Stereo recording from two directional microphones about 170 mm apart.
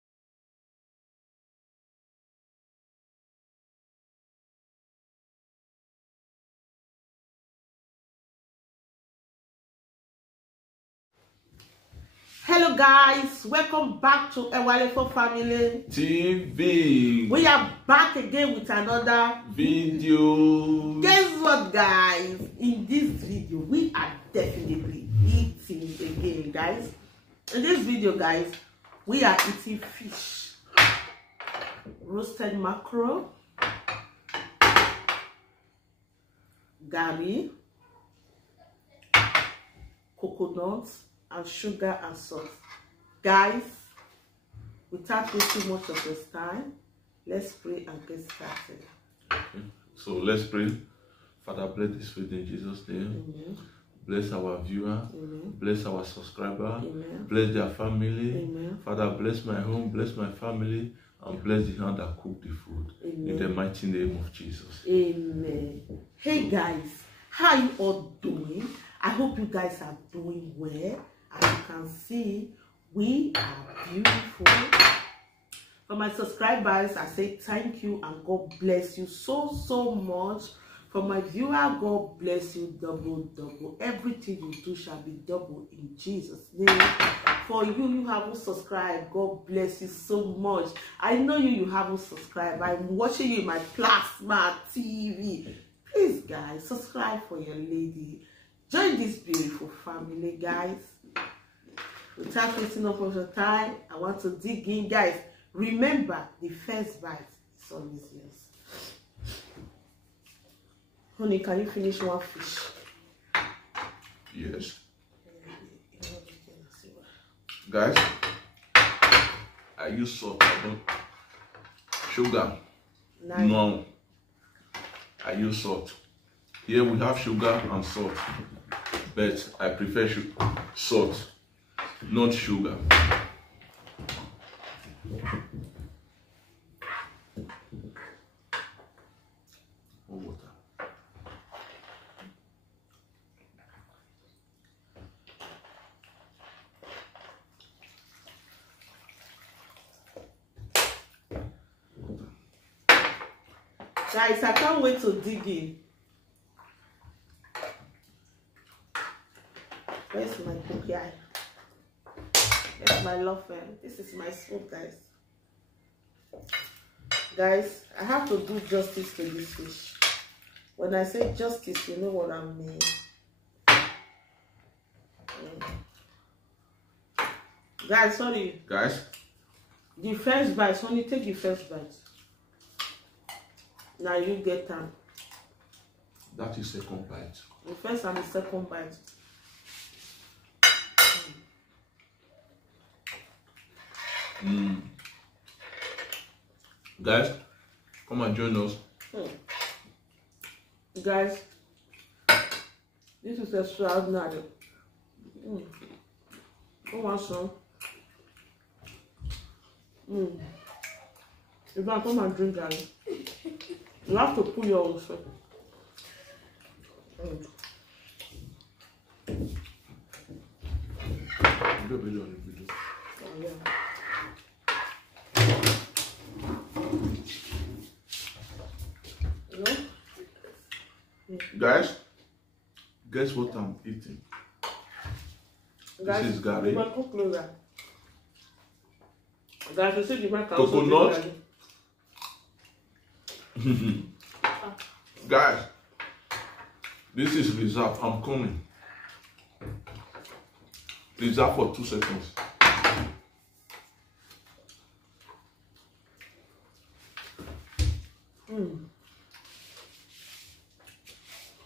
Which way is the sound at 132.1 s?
Centre (ahead or behind).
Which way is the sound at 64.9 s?
15° right (ahead or behind).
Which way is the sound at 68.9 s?
15° right (ahead or behind).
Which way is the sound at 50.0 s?
5° left (ahead or behind).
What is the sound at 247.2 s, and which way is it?
A man's voice, 5° left (ahead or behind).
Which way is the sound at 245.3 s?
5° left (ahead or behind).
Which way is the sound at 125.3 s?
5° left (ahead or behind).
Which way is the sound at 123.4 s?
Centre (ahead or behind).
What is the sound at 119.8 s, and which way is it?
Speech, centre (ahead or behind).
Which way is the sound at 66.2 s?
15° right (ahead or behind).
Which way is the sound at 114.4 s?
5° left (ahead or behind).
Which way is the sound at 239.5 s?
20° right (ahead or behind).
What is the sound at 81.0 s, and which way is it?
Speech, 15° right (ahead or behind).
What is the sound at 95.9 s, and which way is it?
Speech, 15° right (ahead or behind).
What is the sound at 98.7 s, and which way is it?
Speech, 15° right (ahead or behind).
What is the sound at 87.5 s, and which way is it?
Speech, 15° right (ahead or behind).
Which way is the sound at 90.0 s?
15° right (ahead or behind).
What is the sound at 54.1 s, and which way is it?
Speech, 5° left (ahead or behind).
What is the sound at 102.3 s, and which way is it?
Speech, 15° right (ahead or behind).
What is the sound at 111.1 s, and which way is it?
Speech, 20° right (ahead or behind).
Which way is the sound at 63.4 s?
5° left (ahead or behind).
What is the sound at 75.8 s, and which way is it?
Speech, 15° right (ahead or behind).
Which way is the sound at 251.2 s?
5° left (ahead or behind).